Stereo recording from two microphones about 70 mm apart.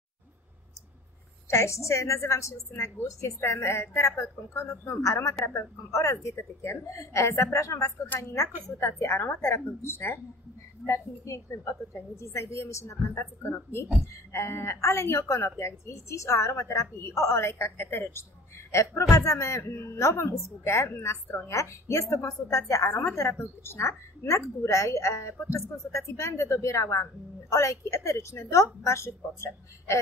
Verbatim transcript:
Cześć, nazywam się Justyna Guść, jestem terapeutką konopną, aromaterapeutką oraz dietetykiem. Zapraszam Was, kochani, na konsultacje aromaterapeutyczne w takim pięknym otoczeniu. Dziś znajdujemy się na plantacji konopi, ale nie o konopiach dziś, dziś o aromaterapii i o olejkach eterycznych. Wprowadzamy nową usługę na stronie. Jest to konsultacja aromaterapeutyczna, na której podczas konsultacji będę dobierała olejki eteryczne do Waszych potrzeb.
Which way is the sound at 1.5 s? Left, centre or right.
Left.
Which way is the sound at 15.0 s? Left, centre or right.
Left.